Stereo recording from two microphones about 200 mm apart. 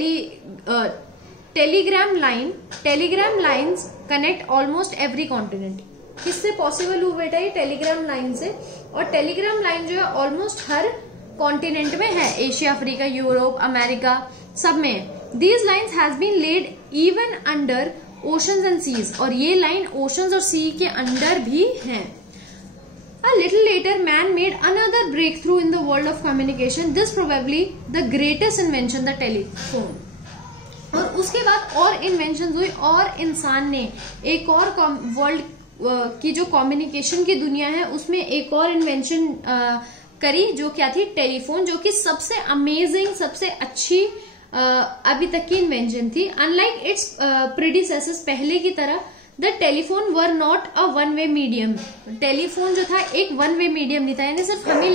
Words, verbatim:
uh, Telegram line Telegram lines connect almost every continent. किससे possible हुआ बेटा? ये टेलीग्राम लाइन से। और टेलीग्राम लाइन जो है ऑलमोस्ट हर कॉन्टिनेंट में है, एशिया, अफ्रीका, यूरोप, अमेरिका, सब में है। These lines has been lead even under oceans and seize, और ये लाइन ओशंस और सी के अंडर भी हैं। A little later, man made another breakthrough in the world of communication. This probably the greatest invention, the telephone. और उसके बाद और इन्वेंशन हुई और इंसान ने एक और वर्ल्ड की जो कम्युनिकेशन की दुनिया है उसमें एक और इन्वेंशन करी, जो क्या थी? टेलीफोन, जो कि सबसे अमेजिंग, सबसे अच्छी uh, अभी तक की इन्वेंशन थी। अनलाइक इट्स प्रीडिसेसर्स, पहले की तरह the telephone were not a one way medium. Telephone जो था एक वन वे मीडियम नहीं था, यानी सिर्फ हमें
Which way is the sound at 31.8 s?
40° right (ahead or behind).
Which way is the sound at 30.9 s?
60° right (ahead or behind).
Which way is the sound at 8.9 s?
45° right (ahead or behind).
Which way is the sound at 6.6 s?
45° right (ahead or behind).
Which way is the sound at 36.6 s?
50° right (ahead or behind).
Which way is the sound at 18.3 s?
55° right (ahead or behind).